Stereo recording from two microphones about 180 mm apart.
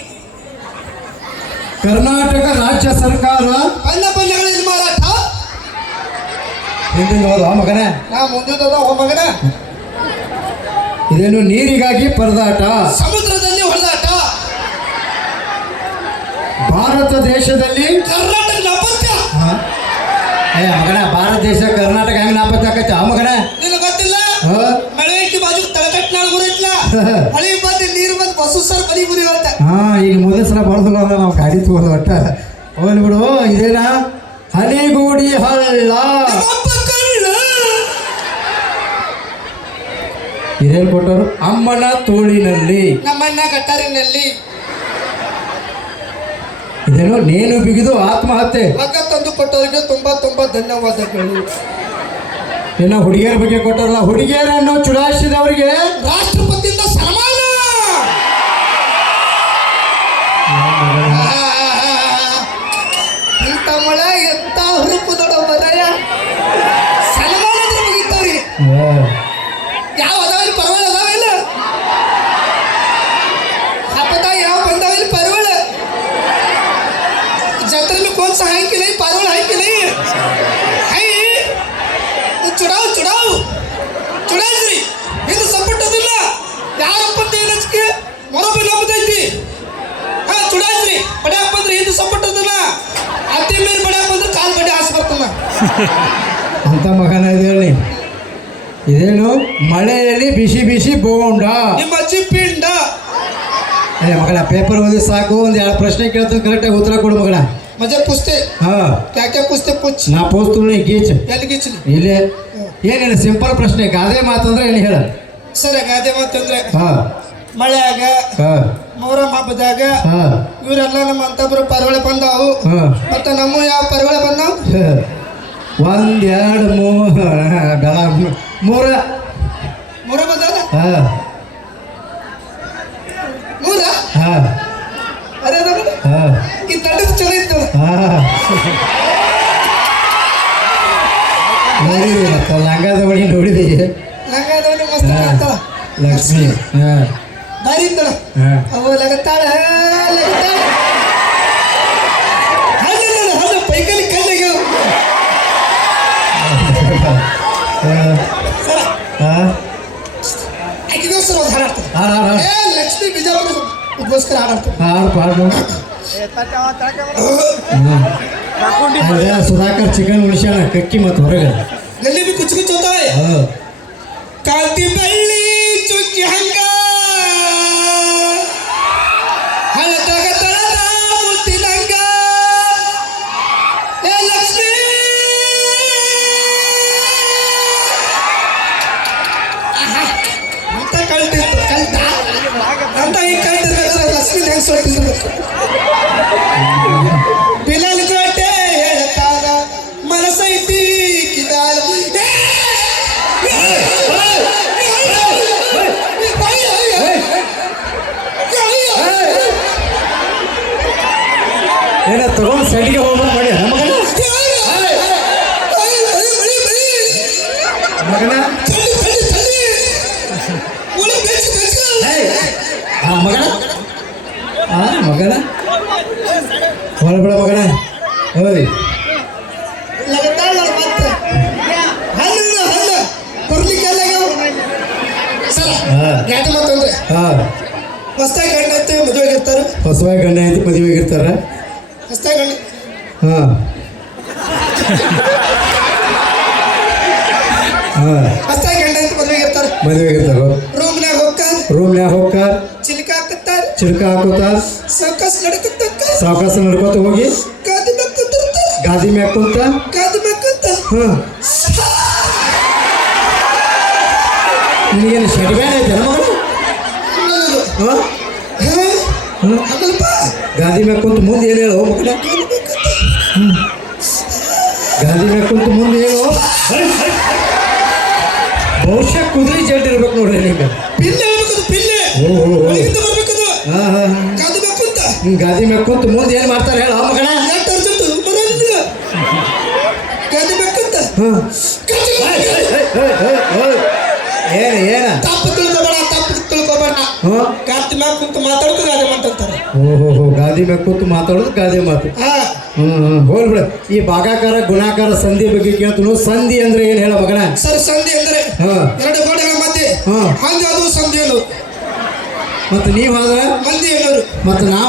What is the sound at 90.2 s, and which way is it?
Music, 70° right (ahead or behind).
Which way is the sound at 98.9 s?
70° right (ahead or behind).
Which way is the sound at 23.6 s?
75° right (ahead or behind).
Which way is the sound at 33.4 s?
70° right (ahead or behind).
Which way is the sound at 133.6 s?
65° right (ahead or behind).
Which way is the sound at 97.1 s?
70° right (ahead or behind).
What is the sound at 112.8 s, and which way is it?
A man's voice, 65° right (ahead or behind).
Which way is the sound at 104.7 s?
65° right (ahead or behind).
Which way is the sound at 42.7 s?
70° right (ahead or behind).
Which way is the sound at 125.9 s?
70° right (ahead or behind).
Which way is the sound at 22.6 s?
80° right.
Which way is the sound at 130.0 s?
70° right (ahead or behind).